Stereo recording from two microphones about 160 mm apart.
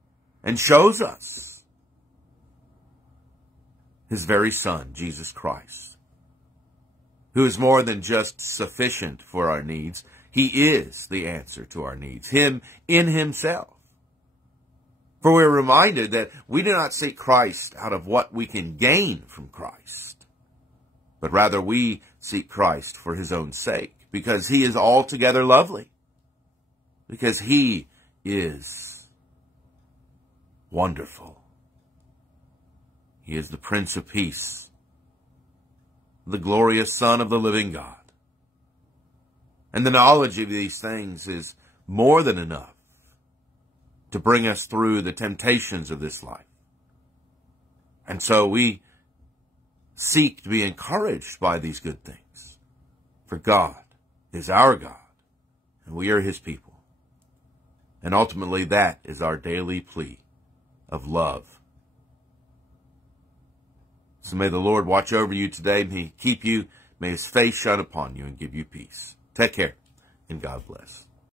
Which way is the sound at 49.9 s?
15° right (ahead or behind).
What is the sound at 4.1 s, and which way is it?
Speech, 15° right (ahead or behind).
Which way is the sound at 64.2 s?
15° right (ahead or behind).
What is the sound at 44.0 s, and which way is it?
Speech, 15° right (ahead or behind).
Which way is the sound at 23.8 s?
15° right (ahead or behind).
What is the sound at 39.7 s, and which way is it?
Speech, 15° right (ahead or behind).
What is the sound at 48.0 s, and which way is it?
Speech, 15° right (ahead or behind).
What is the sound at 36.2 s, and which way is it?
Speech, 15° right (ahead or behind).